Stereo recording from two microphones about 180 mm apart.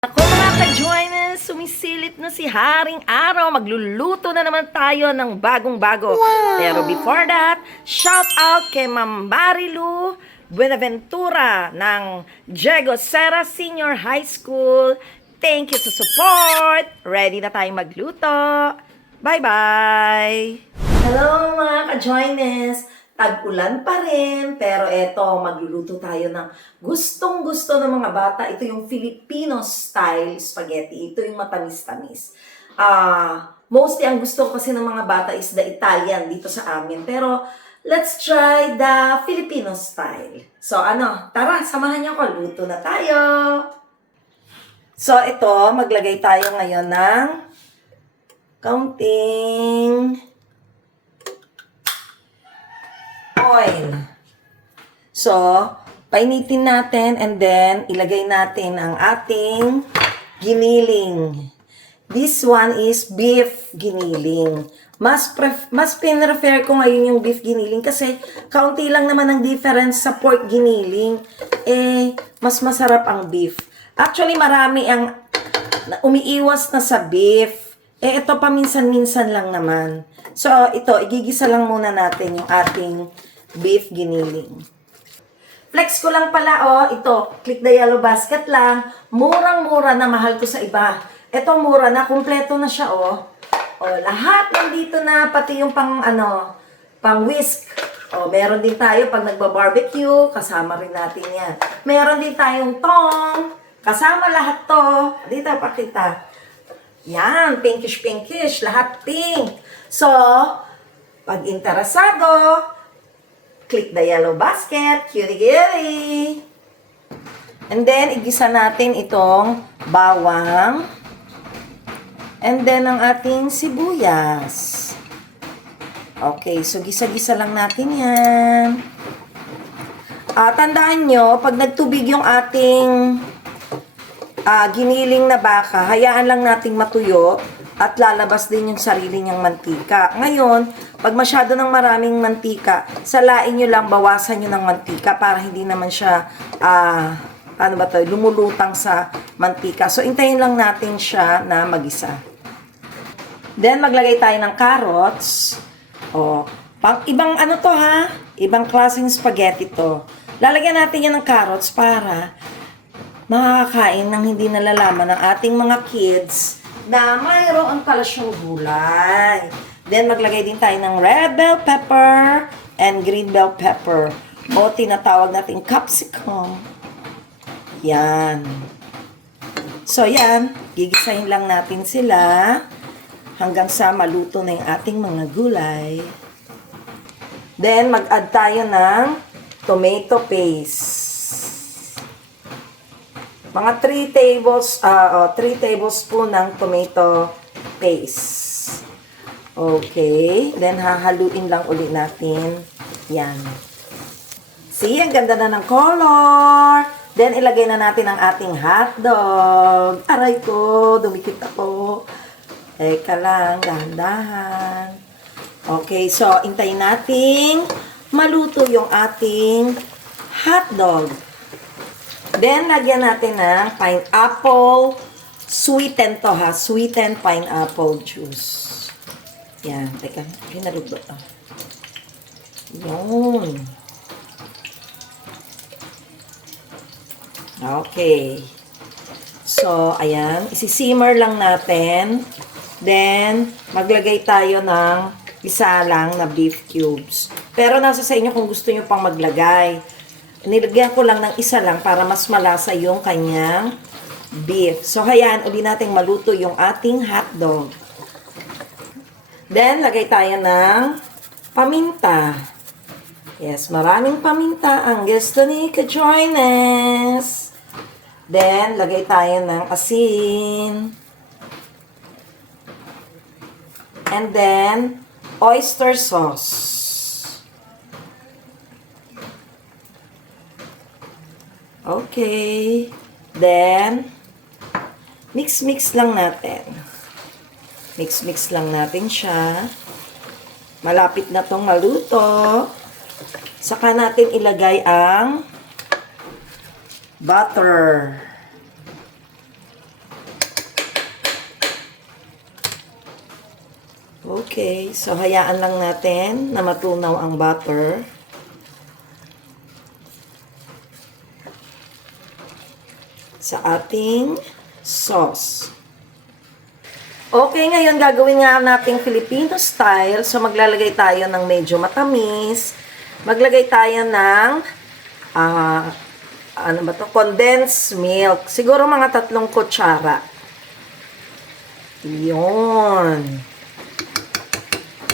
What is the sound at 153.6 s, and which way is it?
A woman's voice, 20° left (ahead or behind).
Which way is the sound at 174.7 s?
45° left (ahead or behind).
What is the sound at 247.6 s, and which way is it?
A woman's voice, 40° left (ahead or behind).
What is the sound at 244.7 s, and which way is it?
A woman's voice, 35° left (ahead or behind).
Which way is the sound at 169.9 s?
50° left (ahead or behind).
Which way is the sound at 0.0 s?
Centre (ahead or behind).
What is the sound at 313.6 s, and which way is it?
Speech, 40° left (ahead or behind).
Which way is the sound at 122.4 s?
20° left (ahead or behind).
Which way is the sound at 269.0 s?
25° left (ahead or behind).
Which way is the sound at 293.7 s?
35° left (ahead or behind).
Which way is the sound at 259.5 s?
40° left (ahead or behind).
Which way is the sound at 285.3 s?
40° left (ahead or behind).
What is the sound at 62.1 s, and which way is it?
A woman's voice, 20° right (ahead or behind).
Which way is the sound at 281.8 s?
30° left (ahead or behind).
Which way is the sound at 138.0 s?
20° left (ahead or behind).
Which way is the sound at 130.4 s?
25° left (ahead or behind).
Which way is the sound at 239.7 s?
35° left (ahead or behind).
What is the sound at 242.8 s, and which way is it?
A woman's voice, 45° left (ahead or behind).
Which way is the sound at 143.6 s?
15° left (ahead or behind).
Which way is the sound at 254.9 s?
40° left (ahead or behind).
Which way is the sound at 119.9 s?
15° left (ahead or behind).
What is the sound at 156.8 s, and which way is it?
A woman's voice, 40° left (ahead or behind).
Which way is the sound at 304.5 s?
40° left (ahead or behind).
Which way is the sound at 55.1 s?
25° right (ahead or behind).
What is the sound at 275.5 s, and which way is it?
A woman's voice, 25° left (ahead or behind).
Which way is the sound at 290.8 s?
40° left (ahead or behind).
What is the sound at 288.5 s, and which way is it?
Speech, 35° left (ahead or behind).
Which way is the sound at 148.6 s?
20° left (ahead or behind).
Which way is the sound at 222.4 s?
25° left (ahead or behind).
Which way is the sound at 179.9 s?
45° left (ahead or behind).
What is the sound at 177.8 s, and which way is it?
A woman's voice, 45° left (ahead or behind).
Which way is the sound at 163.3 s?
35° left (ahead or behind).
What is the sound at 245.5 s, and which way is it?
A woman's voice, 45° left (ahead or behind).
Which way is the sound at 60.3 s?
35° right (ahead or behind).